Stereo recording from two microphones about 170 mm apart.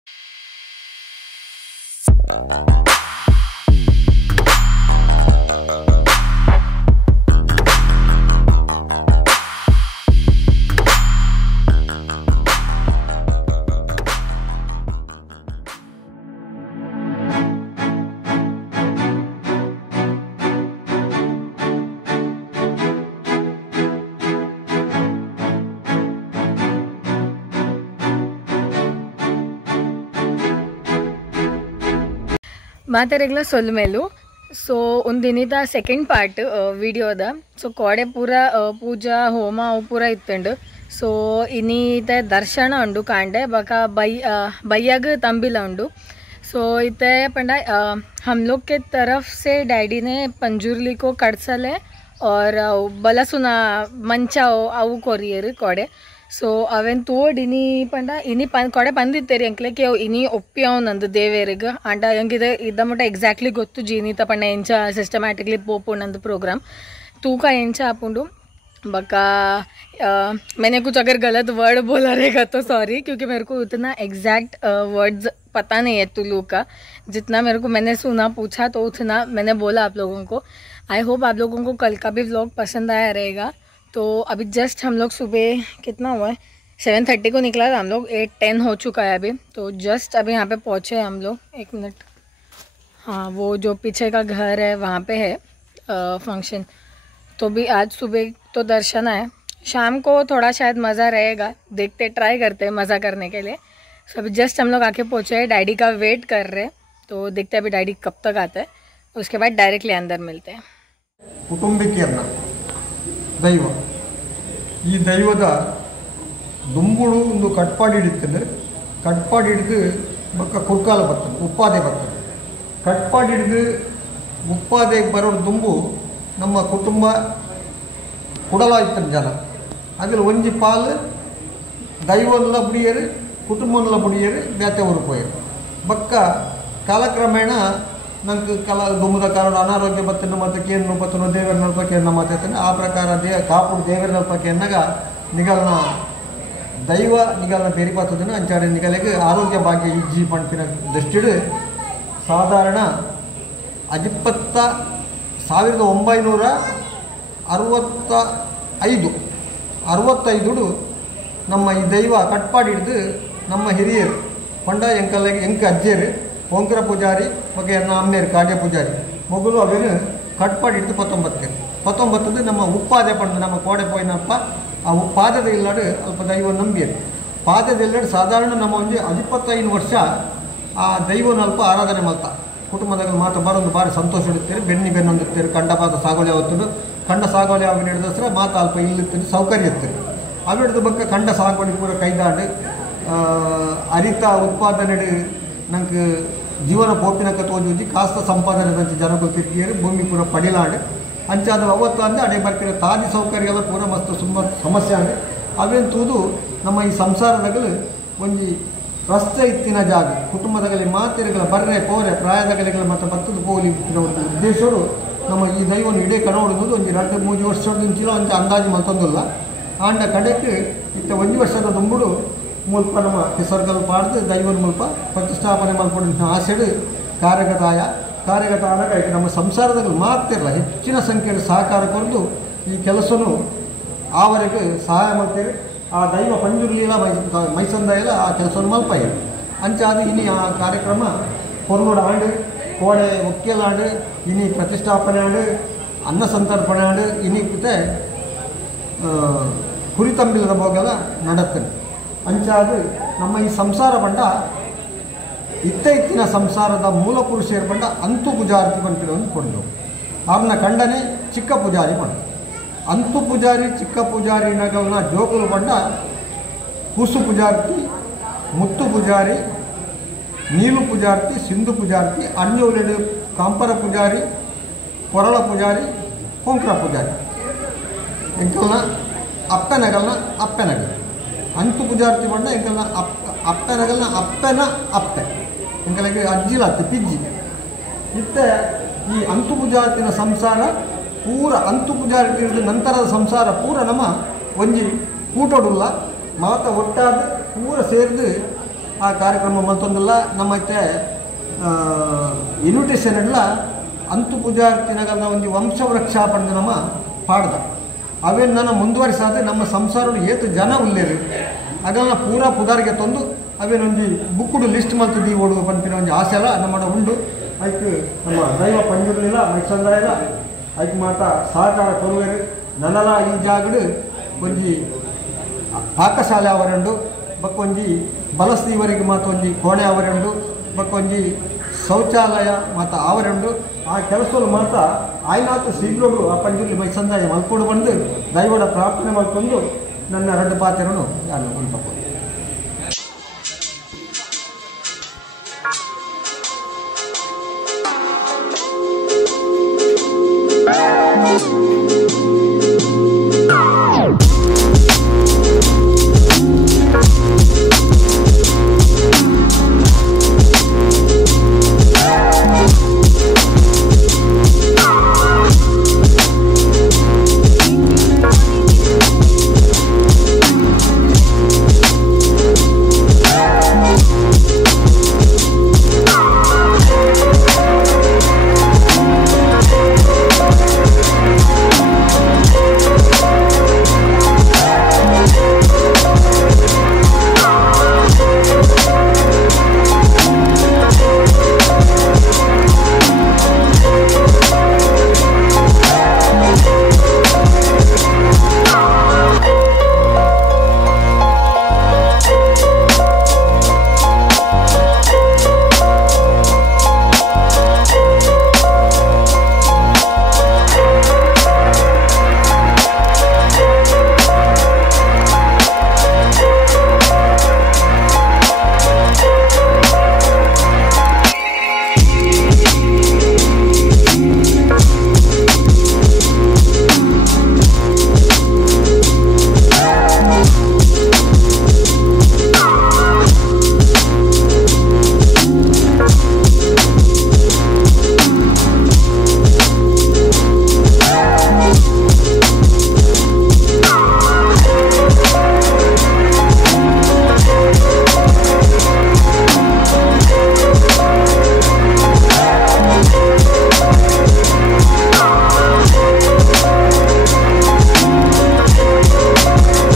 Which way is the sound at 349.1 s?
5° right (ahead or behind).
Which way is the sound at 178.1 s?
25° right (ahead or behind).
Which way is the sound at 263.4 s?
20° right (ahead or behind).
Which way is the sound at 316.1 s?
25° right (ahead or behind).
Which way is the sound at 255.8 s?
20° right (ahead or behind).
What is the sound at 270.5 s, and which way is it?
A man's voice, 20° right (ahead or behind).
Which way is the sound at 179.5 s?
25° right (ahead or behind).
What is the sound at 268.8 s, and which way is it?
A man's voice, 20° right (ahead or behind).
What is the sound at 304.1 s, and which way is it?
A man's voice, 25° right (ahead or behind).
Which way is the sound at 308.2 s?
20° right (ahead or behind).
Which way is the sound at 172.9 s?
25° right (ahead or behind).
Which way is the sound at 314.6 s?
25° right (ahead or behind).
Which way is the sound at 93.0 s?
5° left (ahead or behind).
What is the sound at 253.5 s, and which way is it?
A man's voice, 20° right (ahead or behind).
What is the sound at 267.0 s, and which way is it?
A man's voice, 20° right (ahead or behind).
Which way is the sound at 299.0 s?
25° right (ahead or behind).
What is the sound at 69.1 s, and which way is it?
Speech, centre (ahead or behind).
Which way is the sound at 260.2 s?
20° right (ahead or behind).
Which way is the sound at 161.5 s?
25° right (ahead or behind).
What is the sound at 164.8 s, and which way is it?
A man's voice, 30° right (ahead or behind).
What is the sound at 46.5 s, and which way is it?
Speech, 10° right (ahead or behind).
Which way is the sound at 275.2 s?
20° right (ahead or behind).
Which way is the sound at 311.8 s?
25° right (ahead or behind).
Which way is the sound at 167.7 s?
25° right (ahead or behind).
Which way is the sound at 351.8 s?
5° right (ahead or behind).